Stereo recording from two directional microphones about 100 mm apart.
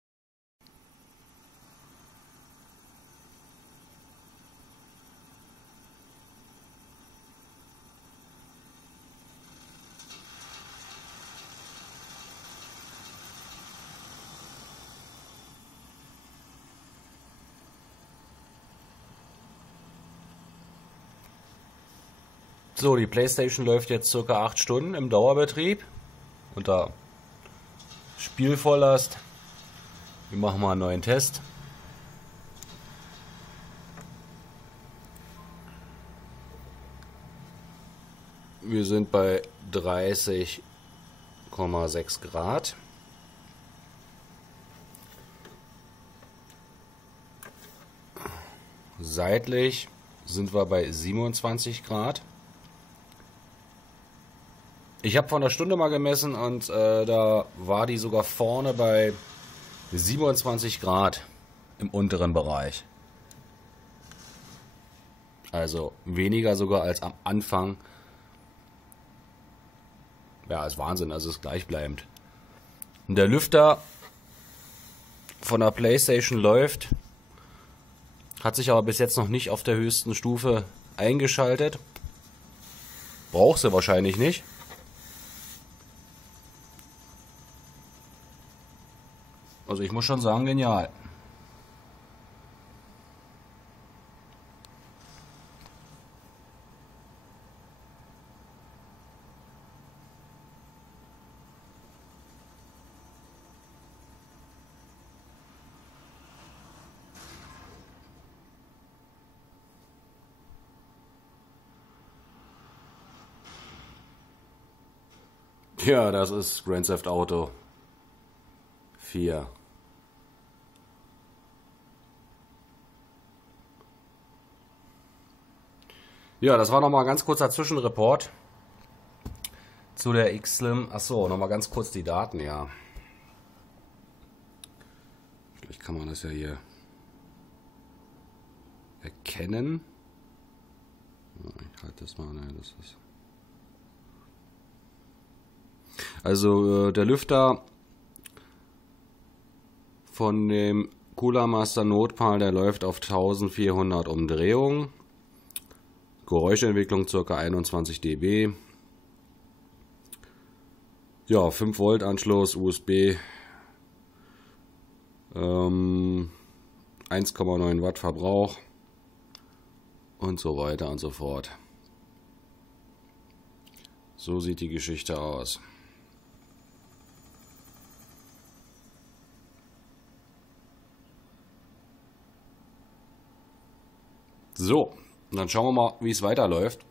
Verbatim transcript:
So, die PlayStation läuft jetzt circa acht Stunden im Dauerbetrieb unter Spielvolllast. Wir machen mal einen neuen Test. Wir sind bei dreißig Komma sechs Grad. Seitlich sind wir bei siebenundzwanzig Grad. Ich habe vor einer Stunde mal gemessen und äh, da war die sogar vorne bei siebenundzwanzig Grad im unteren Bereich. Also weniger sogar als am Anfang. Ja, ist Wahnsinn, also ist gleichbleibend. Und der Lüfter von der PlayStation läuft, hat sich aber bis jetzt noch nicht auf der höchsten Stufe eingeschaltet. Braucht sie wahrscheinlich nicht. Also ich muss schon sagen, genial. Ja, das ist Grand Theft Auto vier. Ja, das war nochmal ein ganz kurzer Zwischenreport zu der X-Slim. Achso, nochmal ganz kurz die Daten, ja. Vielleicht kann man das ja hier erkennen. Ich halte das mal, ne, das ist. Also äh, der Lüfter von dem Cooler Master Notepal, der läuft auf eintausendvierhundert Umdrehungen. Geräuschentwicklung ca. einundzwanzig Dezibel. Ja, fünf Volt Anschluss, U S B, ähm, eins Komma neun Watt Verbrauch und so weiter und so fort. So sieht die Geschichte aus. So, dann schauen wir mal, wie es weiterläuft.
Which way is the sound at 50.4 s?
10° right (ahead or behind).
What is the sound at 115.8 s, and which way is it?
Speech, 15° right (ahead or behind).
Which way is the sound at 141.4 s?
Centre (ahead or behind).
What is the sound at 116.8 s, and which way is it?
Speech, 15° right (ahead or behind).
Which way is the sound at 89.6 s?
10° right (ahead or behind).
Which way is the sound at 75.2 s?
5° left (ahead or behind).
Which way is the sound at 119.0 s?
15° right (ahead or behind).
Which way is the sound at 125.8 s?
10° right (ahead or behind).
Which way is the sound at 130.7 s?
10° left (ahead or behind).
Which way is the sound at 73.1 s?
5° left (ahead or behind).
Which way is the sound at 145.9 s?
Centre (ahead or behind).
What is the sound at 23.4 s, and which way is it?
Speech, 20° right (ahead or behind).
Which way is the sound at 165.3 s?
10° left (ahead or behind).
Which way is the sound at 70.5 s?
10° right (ahead or behind).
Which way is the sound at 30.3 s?
10° right (ahead or behind).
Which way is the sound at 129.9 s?
10° right (ahead or behind).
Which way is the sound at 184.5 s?
Centre (ahead or behind).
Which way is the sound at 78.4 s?
Centre (ahead or behind).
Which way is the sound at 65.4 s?
10° right (ahead or behind).